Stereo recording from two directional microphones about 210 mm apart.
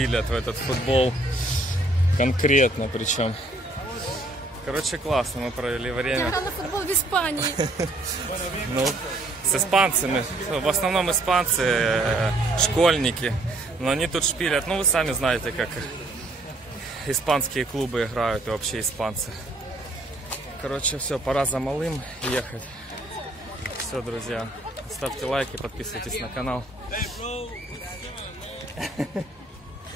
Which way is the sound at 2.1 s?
35° left (ahead or behind).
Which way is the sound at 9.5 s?
5° right (ahead or behind).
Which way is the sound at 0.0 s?
Centre (ahead or behind).